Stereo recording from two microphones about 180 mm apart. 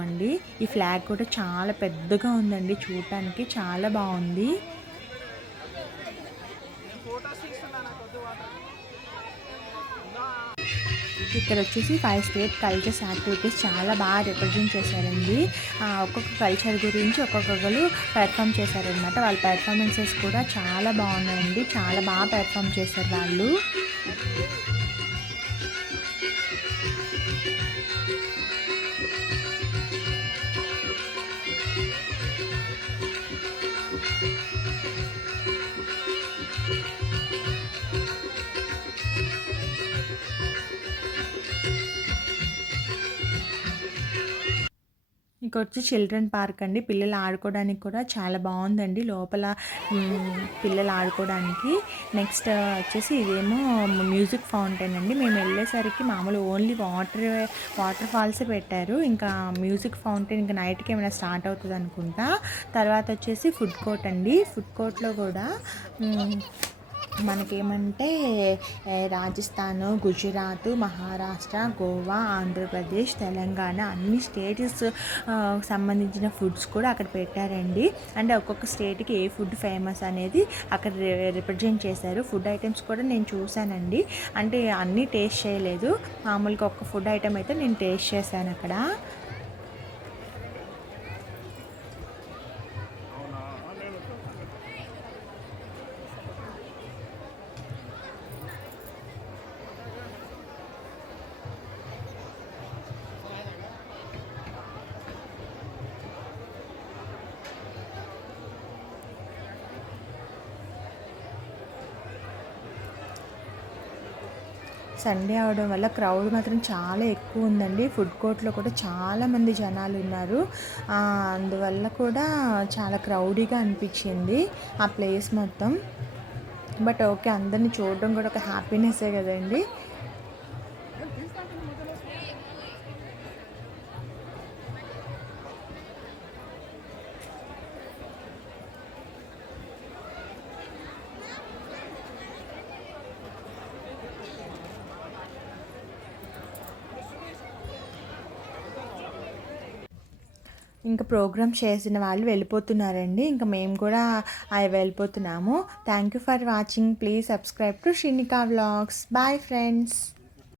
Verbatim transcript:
అండి. ఈ ఫ్లాగ్ కూడా చాలా పెద్దగా ఉందండి, చూడటానికి చాలా బాగుంది. ఇక్కడ వచ్చేసి ఫైవ్ స్టేట్ కల్చర్స్ యాక్టివిటీస్ చాలా బాగా రిప్రజెంట్ చేశారండి. ఒక్కొక్క కల్చర్ గురించి ఒక్కొక్కరు పెర్ఫామ్ చేశారనమాట. వాళ్ళ పెర్ఫార్మెన్సెస్ కూడా చాలా బాగున్నాయండి, చాలా బాగా పెర్ఫామ్ చేశారు వాళ్ళు. ఇక్కడ వచ్చి చిల్డ్రన్ పార్క్ అండి. పిల్లలు ఆడుకోవడానికి కూడా చాలా బాగుందండి లోపల, పిల్లలు ఆడుకోవడానికి. నెక్స్ట్ వచ్చేసి ఇదేమో మ్యూజిక్ ఫౌంటైన్ అండి. మేము వెళ్ళేసరికి మామూలు ఓన్లీ వాటర్ వాటర్ ఫాల్సే పెట్టారు. ఇంకా మ్యూజిక్ ఫౌంటైన్ ఇంకా నైట్కి ఏమైనా స్టార్ట్ అవుతుంది అనుకుంటా. తర్వాత వచ్చేసి ఫుడ్ కోర్ట్ అండి. ఫుడ్ కోర్ట్లో కూడా మనకేమంటే రాజస్థాన్, గుజరాత్, మహారాష్ట్ర, గోవా, ఆంధ్రప్రదేశ్, తెలంగాణ అన్ని స్టేట్స్ సంబంధించిన ఫుడ్స్ కూడా అక్కడ పెట్టారండి. అంటే ఒక్కొక్క స్టేట్కి ఏ ఫుడ్ ఫేమస్ అనేది అక్కడ రిప్రజెంట్ చేశారు. ఫుడ్ ఐటమ్స్ కూడా నేను చూశానండి. అంటే అన్నీ టేస్ట్ చేయలేదు, మామూలుగా ఒక్క ఫుడ్ ఐటమ్ అయితే నేను టేస్ట్ చేశాను అక్కడ. సండే అవడం వల్ల క్రౌడ్ మాత్రం చాలా ఎక్కువ ఉందండి. ఫుడ్ కోర్ట్లో కూడా చాలామంది జనాలు ఉన్నారు. అందువల్ల కూడా చాలా క్రౌడీగా అనిపించింది ఆ ప్లేస్ మొత్తం. బట్ ఓకే, అందరినీ చూడడం కూడా ఒక హ్యాపీనెస్సే కదండి. ఇంకా ప్రోగ్రామ్ చేసిన వాళ్ళు వెళ్ళిపోతున్నారండి. ఇంకా మేము కూడా వెళ్ళిపోతున్నాము. Thank you for watching. Please subscribe to Srinika vlogs. Bye friends.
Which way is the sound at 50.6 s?
10° right (ahead or behind).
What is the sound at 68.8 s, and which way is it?
A woman's voice, 20° right (ahead or behind).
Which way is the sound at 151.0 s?
15° right (ahead or behind).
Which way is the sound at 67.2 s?
15° right (ahead or behind).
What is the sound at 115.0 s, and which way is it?
A woman's voice, 15° right (ahead or behind).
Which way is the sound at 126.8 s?
15° right (ahead or behind).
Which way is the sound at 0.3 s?
10° right (ahead or behind).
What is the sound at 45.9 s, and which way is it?
Speech, 10° right (ahead or behind).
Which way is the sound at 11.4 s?
20° right (ahead or behind).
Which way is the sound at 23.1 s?
5° right (ahead or behind).